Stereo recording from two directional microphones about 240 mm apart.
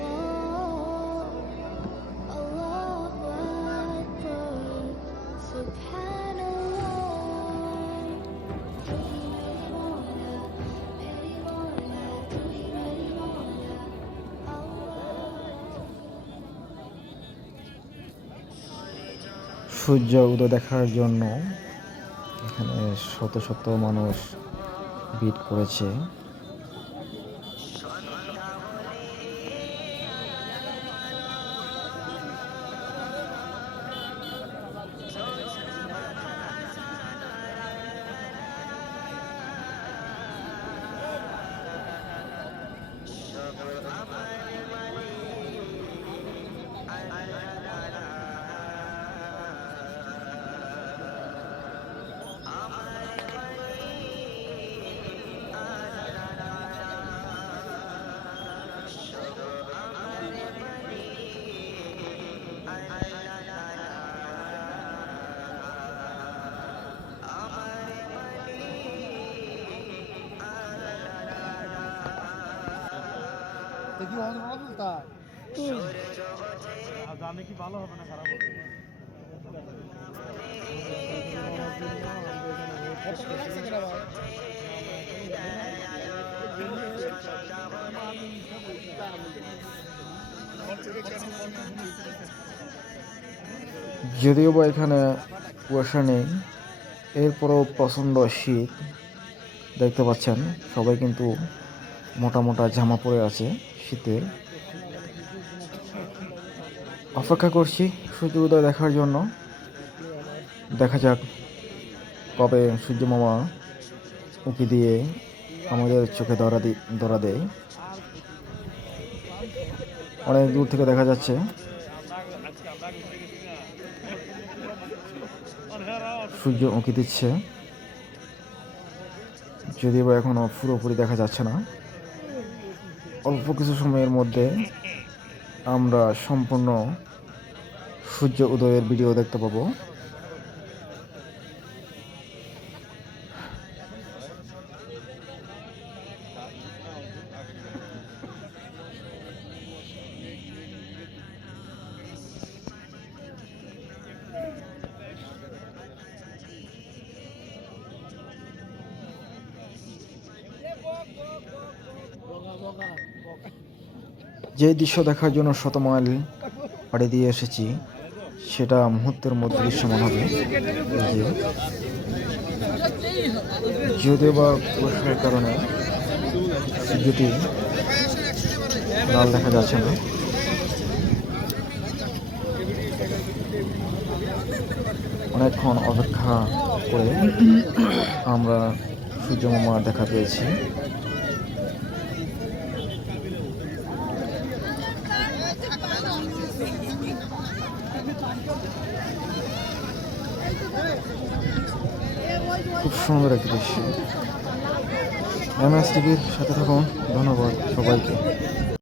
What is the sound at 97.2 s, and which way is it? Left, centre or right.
Speech, centre.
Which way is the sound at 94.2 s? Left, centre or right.
Centre.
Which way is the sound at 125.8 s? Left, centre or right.
Centre.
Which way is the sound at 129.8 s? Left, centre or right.
Centre.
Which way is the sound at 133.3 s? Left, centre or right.
Centre.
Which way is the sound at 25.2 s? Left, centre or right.
Centre.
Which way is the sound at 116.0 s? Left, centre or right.
Centre.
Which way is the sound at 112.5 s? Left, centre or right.
Centre.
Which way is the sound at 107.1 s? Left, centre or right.
Centre.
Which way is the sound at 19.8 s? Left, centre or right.
Centre.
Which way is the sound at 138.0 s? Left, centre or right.
Centre.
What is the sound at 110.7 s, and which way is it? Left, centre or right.
Speech, centre.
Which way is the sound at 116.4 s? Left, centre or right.
Centre.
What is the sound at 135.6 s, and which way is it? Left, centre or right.
A man's voice, centre.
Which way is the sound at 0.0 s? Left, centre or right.
Centre.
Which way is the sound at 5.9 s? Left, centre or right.
Centre.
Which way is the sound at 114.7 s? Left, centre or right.
Centre.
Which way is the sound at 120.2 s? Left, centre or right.
Centre.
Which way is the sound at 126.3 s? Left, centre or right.
Centre.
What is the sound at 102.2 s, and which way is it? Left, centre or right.
Speech, centre.